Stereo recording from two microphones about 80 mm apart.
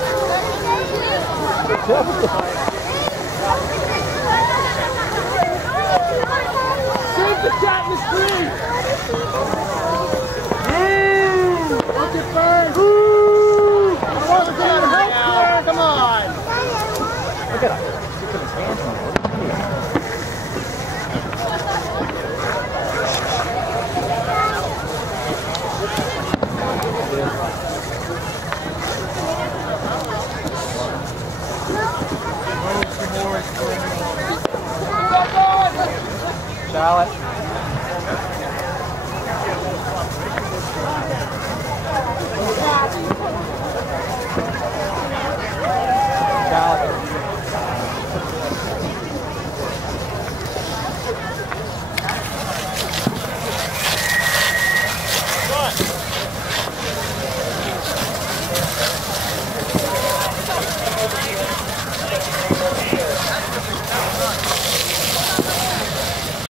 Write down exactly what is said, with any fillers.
Save the chat in the screen! Woo! Look at first! Woo! I want to get help here! Come on! Look at him. Look at his hands on it. Charlotte. Charlotte.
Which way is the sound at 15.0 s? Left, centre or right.
Left.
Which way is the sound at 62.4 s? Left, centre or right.
Centre.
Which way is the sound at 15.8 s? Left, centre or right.
Left.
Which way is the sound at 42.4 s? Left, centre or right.
Left.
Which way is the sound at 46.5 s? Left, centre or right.
Left.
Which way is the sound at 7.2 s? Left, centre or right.
Left.